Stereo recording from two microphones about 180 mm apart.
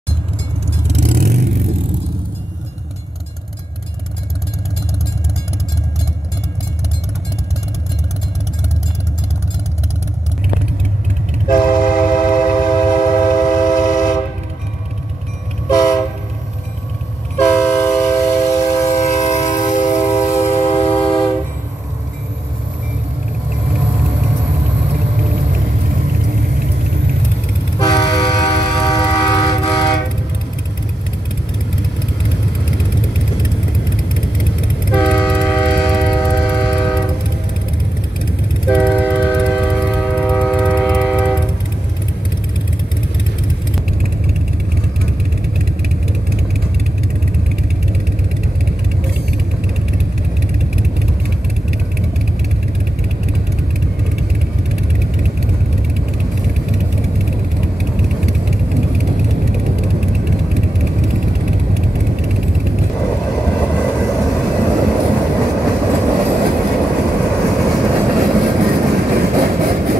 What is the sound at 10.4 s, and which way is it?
Vehicle, 45° right (ahead or behind).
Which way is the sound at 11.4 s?
55° left (ahead or behind).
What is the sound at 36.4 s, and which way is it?
Train, centre (ahead or behind).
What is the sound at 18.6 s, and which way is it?
Train, 20° left (ahead or behind).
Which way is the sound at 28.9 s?
25° left (ahead or behind).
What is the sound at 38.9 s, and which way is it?
Train, 10° right (ahead or behind).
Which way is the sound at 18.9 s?
40° left (ahead or behind).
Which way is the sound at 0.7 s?
40° right (ahead or behind).